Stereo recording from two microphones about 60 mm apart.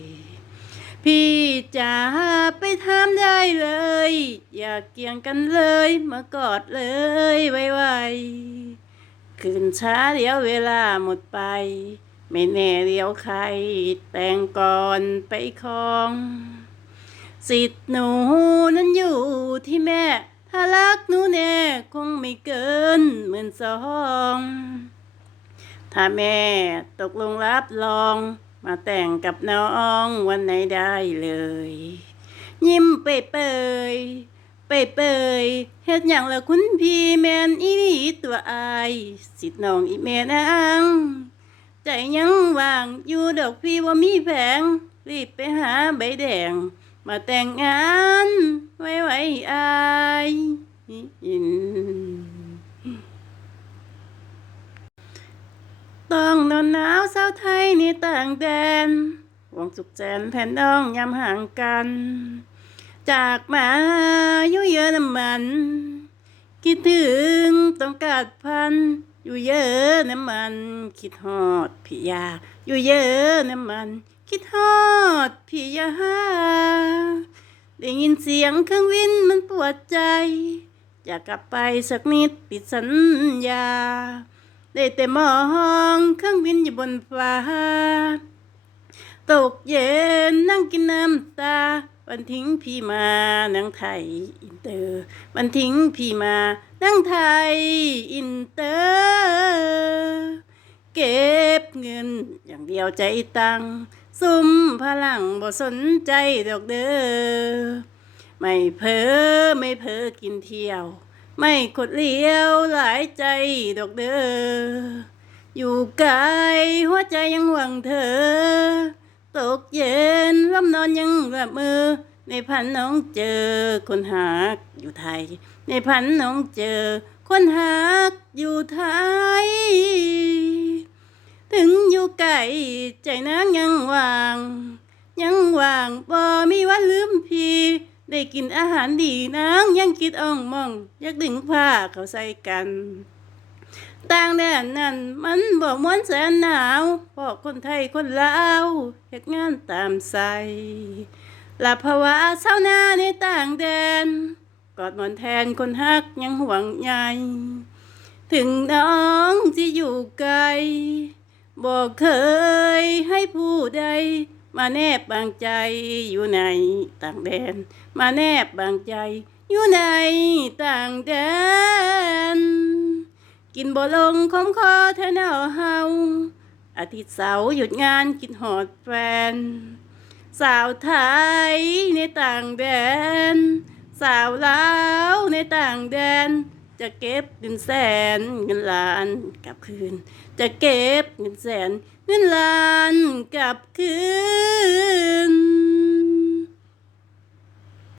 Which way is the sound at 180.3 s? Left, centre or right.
Right.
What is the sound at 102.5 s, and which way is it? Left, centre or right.
Speech, right.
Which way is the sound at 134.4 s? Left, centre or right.
Right.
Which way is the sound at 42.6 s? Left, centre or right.
Right.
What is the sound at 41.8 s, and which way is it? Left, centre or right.
A woman's voice, right.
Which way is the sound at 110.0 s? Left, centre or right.
Right.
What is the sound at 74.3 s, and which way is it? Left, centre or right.
Speech, right.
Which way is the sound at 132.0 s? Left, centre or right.
Right.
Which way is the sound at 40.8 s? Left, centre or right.
Right.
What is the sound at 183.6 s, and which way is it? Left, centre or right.
Speech, right.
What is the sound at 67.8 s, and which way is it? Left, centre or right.
Speech, right.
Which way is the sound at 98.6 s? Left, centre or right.
Right.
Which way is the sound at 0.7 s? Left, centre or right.
Right.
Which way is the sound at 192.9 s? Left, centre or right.
Right.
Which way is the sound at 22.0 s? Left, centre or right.
Right.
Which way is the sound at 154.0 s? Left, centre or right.
Right.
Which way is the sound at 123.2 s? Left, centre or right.
Right.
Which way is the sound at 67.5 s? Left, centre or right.
Right.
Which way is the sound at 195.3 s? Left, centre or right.
Right.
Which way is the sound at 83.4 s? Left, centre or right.
Right.